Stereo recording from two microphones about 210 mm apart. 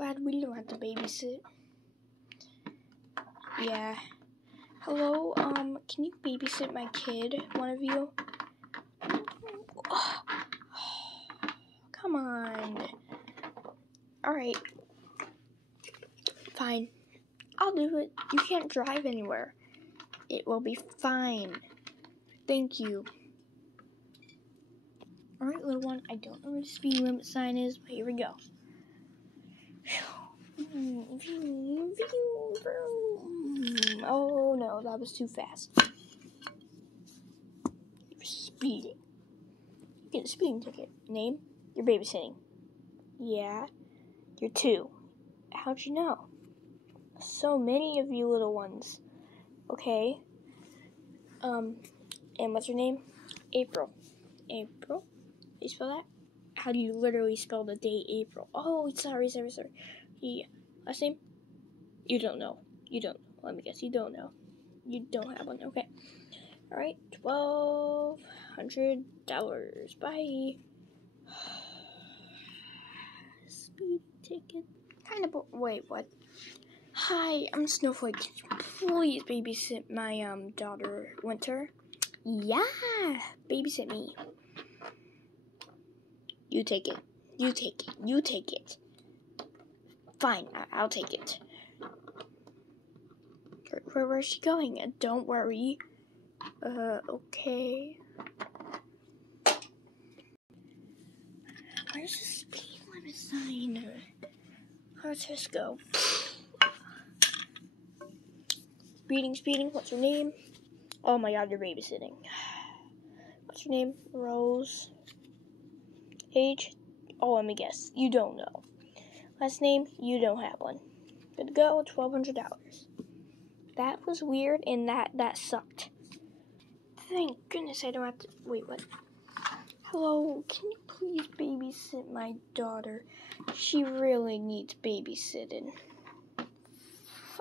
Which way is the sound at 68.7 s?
25° left (ahead or behind).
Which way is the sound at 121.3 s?
Centre (ahead or behind).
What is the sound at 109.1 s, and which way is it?
Speech, 5° left (ahead or behind).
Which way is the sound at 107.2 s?
25° left (ahead or behind).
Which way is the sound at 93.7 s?
20° left (ahead or behind).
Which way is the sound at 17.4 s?
10° left (ahead or behind).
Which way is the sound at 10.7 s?
Centre (ahead or behind).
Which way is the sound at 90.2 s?
20° left (ahead or behind).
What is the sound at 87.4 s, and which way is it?
Speech, 20° left (ahead or behind).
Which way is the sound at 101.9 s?
10° left (ahead or behind).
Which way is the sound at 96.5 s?
15° left (ahead or behind).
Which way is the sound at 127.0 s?
5° left (ahead or behind).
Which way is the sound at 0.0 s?
5° left (ahead or behind).